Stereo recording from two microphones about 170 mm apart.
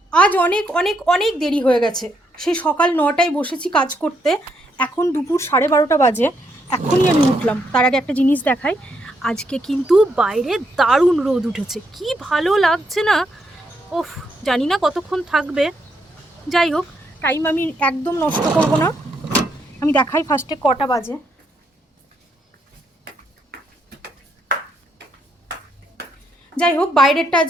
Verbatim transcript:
আজ অনেক অনেক অনেক দেরি হয়ে গেছে। সেই সকাল নটায় বসেছি কাজ করতে, এখন দুপুর সাড়ে বারোটা বাজে, এখনই আমি উঠলাম। তার আগে একটা জিনিস দেখাই, আজকে কিন্তু বাইরে দারুণ রোদ উঠেছে, কি ভালো লাগছে না। ওফ, জানি না কতক্ষণ থাকবে। যাই হোক, টাইম আমি একদম নষ্ট করব না। আমি দেখাই ফার্স্টে কটা বাজে। যাই হোক, বাইরেরটা আজ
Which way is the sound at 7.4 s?
5° left (ahead or behind).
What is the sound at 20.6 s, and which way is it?
A woman's voice, 35° left (ahead or behind).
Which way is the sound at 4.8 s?
15° left (ahead or behind).